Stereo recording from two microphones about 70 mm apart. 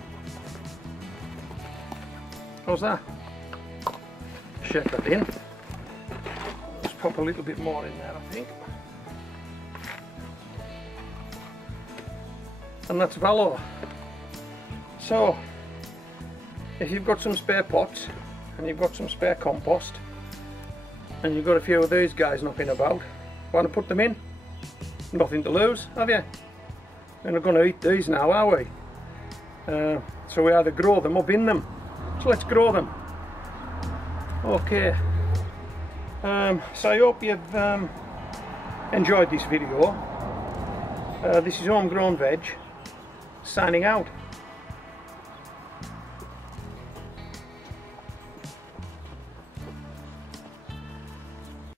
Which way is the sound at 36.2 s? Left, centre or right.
Left.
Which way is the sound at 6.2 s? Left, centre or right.
Centre.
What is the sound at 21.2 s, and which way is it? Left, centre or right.
Speech, left.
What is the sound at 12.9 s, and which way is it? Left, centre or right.
Speech, left.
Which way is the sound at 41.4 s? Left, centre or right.
Left.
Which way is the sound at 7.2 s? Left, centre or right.
Centre.